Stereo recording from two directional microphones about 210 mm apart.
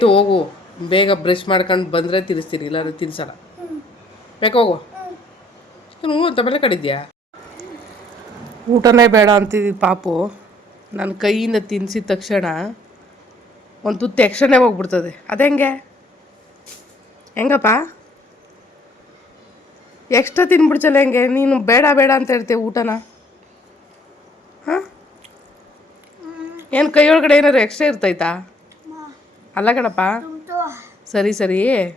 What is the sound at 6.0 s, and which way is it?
Speech, 25° left (ahead or behind).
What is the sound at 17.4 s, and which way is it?
Speech, 10° left (ahead or behind).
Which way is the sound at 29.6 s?
5° left (ahead or behind).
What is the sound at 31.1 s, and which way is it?
Speech, centre (ahead or behind).